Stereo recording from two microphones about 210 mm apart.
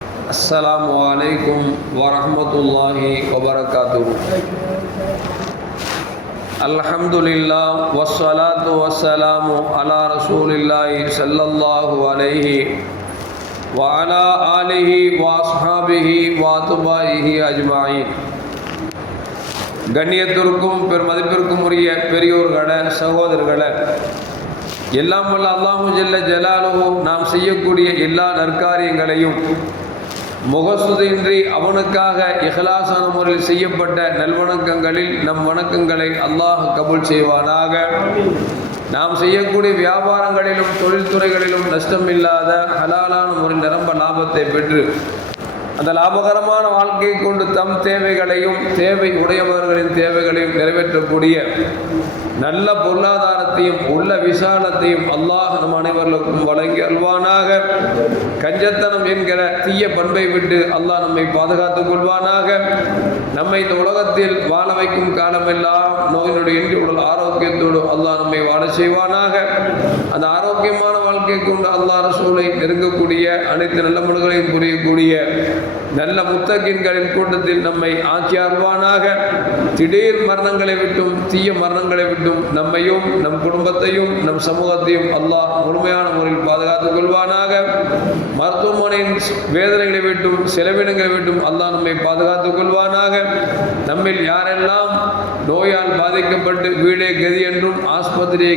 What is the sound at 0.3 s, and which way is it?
A man's voice, 55° right (ahead or behind).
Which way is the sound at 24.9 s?
60° right (ahead or behind).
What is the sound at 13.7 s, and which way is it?
A man's voice, 60° right (ahead or behind).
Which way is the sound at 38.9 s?
60° right (ahead or behind).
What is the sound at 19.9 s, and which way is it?
Speech, 60° right (ahead or behind).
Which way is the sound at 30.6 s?
60° right (ahead or behind).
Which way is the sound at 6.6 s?
60° right (ahead or behind).